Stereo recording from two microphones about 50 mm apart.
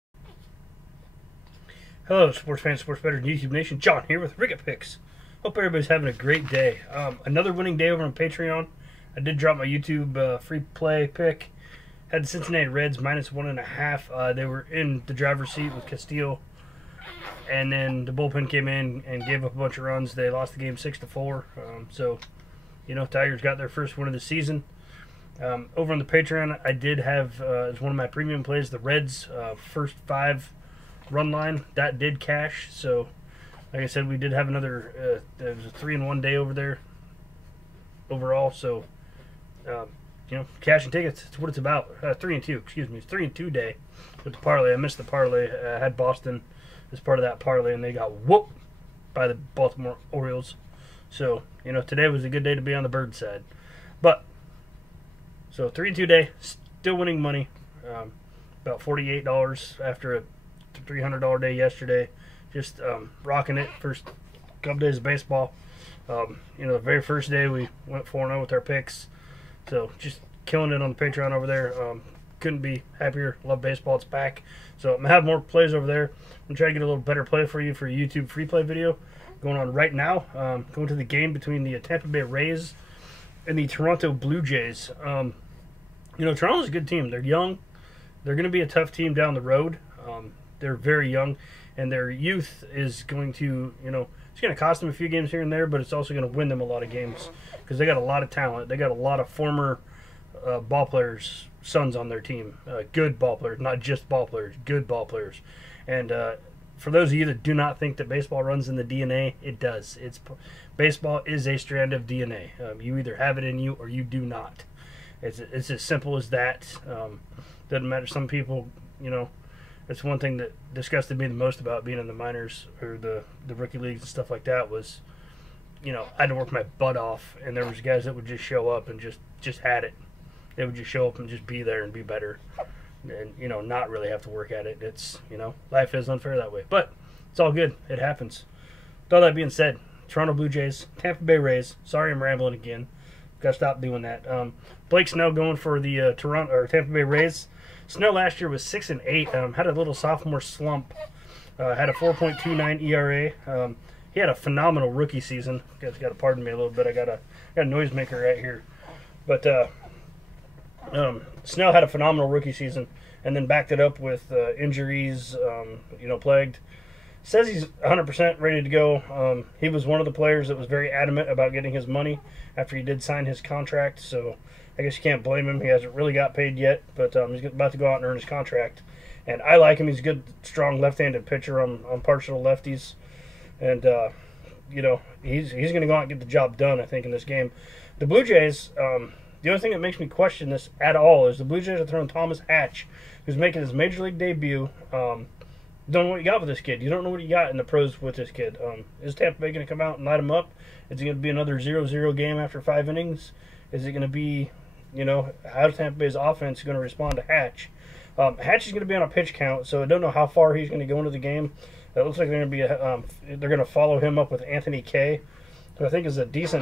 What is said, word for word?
Hello, sports fans, sports bettors, YouTube Nation. John here with Ricket Picks. Hope everybody's having a great day. Um, another winning day over on Patreon. I did drop my YouTube uh, free play pick. Had the Cincinnati Reds minus one and a half. Uh, they were in the driver's seat with Castillo, and then the bullpen came in and gave up a bunch of runs. They lost the game six to four. Um, so, you know, Tigers got their first win of the season. Um, over on the Patreon, I did have uh, as one of my premium plays the Reds uh, first five run line. That did cash. So, like I said, we did have another. Uh, it was a three and one day over there overall. So, um, you know, cash and tickets. That's what it's about. Uh, three and two. Excuse me. It's three and two day with the parlay. I missed the parlay. I had Boston as part of that parlay, and they got whooped by the Baltimore Orioles. So, you know, today was a good day to be on the bird side. But so three and two day, still winning money. Um, about forty-eight dollars after a three hundred dollar day yesterday. Just um, rocking it. First couple days of baseball. Um, you know, the very first day we went four and oh with our picks. So just killing it on the Patreon over there. Um, couldn't be happier. Love baseball. It's back. So I'm going to have more plays over there. I'm going to try to get a little better play for you for a YouTube free play video going on right now. Um, going to the game between the Tampa Bay Rays and the Toronto Blue Jays. Um, you know, Toronto's a good team. They're young. They're going to be a tough team down the road. Um, they're very young, and their youth is going to, you know, it's going to cost them a few games here and there, but it's also going to win them a lot of games because they got a lot of talent. They got a lot of former uh, ball players' sons on their team. Uh, good ball players, not just ball players, good ball players. And uh, for those of you that do not think that baseball runs in the D N A, it does. It's baseball is a strand of D N A. Um, you either have it in you or you do not. It's, it's as simple as that. Um, doesn't matter. Some people, you know, that's one thing that disgusted me the most about being in the minors or the, the rookie leagues and stuff like that was, you know, I had to work my butt off, and there was guys that would just show up and just, just had it. They would just show up and just be there and be better and, you know, not really have to work at it. It's, you know, life is unfair that way. But it's all good. It happens. With all that being said, Toronto Blue Jays, Tampa Bay Rays. Sorry I'm rambling again. Got to stop doing that. Um, Blake Snell going for the uh, Toronto or Tampa Bay Rays. Snell last year was six and eight. Um, had a little sophomore slump. Uh, had a four point two nine E R A. Um, he had a phenomenal rookie season. You guys got to pardon me a little bit. I got a got a noisemaker right here. But uh, um, Snell had a phenomenal rookie season, and then backed it up with uh, injuries. Um, you know, plagued. Says he's one hundred percent ready to go. Um, he was one of the players that was very adamant about getting his money after he did sign his contract. So I guess you can't blame him. He hasn't really got paid yet, but um, he's about to go out and earn his contract. And I like him. He's a good, strong left-handed pitcher. I'm, I'm partial to lefties. And, uh, you know, he's he's going to go out and get the job done, I think, in this game. The Blue Jays, um, the only thing that makes me question this at all is the Blue Jays are throwing Thomas Hatch, who's making his Major League debut. Um, don't know what you got with this kid. You don't know what you got in the pros with this kid. Um, is Tampa Bay going to come out and light him up? Is it going to be another zero zero game after five innings? Is it going to be, you know, how's Tampa Bay's offense going to respond to Hatch? Um, Hatch is going to be on a pitch count, so I don't know how far he's going to go into the game. It looks like they're going to be a, um, they're going to follow him up with Anthony Kay, who I think is a decent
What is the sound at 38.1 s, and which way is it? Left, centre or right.
Speech, centre.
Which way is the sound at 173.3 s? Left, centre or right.
Centre.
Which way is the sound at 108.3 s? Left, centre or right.
Centre.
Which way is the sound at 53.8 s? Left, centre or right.
Centre.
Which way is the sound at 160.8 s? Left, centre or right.
Centre.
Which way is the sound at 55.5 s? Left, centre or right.
Centre.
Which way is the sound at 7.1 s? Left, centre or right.
Centre.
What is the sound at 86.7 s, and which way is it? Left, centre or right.
Speech, centre.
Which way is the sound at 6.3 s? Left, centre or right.
Right.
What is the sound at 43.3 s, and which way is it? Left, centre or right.
Speech, centre.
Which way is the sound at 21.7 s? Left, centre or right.
Centre.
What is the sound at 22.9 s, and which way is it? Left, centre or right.
Speech, centre.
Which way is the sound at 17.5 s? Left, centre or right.
Centre.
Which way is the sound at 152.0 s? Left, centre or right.
Centre.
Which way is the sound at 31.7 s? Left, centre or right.
Centre.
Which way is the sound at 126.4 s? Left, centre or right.
Centre.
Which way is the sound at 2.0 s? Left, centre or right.
Centre.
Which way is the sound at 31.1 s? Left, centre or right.
Left.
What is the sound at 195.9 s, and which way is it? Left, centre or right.
A man's voice, centre.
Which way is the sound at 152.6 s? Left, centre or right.
Centre.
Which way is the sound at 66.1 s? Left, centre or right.
Centre.